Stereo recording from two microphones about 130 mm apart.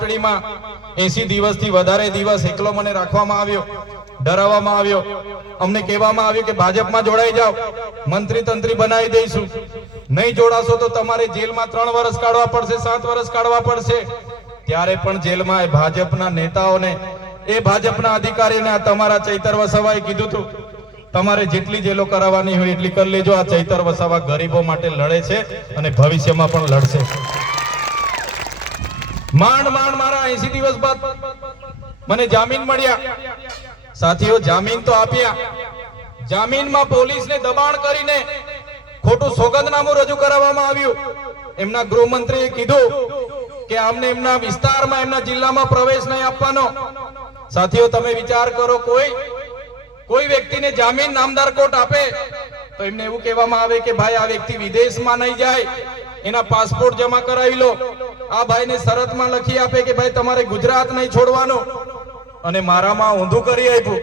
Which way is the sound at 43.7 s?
40° left (ahead or behind).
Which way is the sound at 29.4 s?
45° left (ahead or behind).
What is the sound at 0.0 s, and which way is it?
A man's voice, 35° left (ahead or behind).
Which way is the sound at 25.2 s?
35° left (ahead or behind).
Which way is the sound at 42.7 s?
40° left (ahead or behind).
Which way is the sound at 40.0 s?
35° left (ahead or behind).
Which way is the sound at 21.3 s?
40° left (ahead or behind).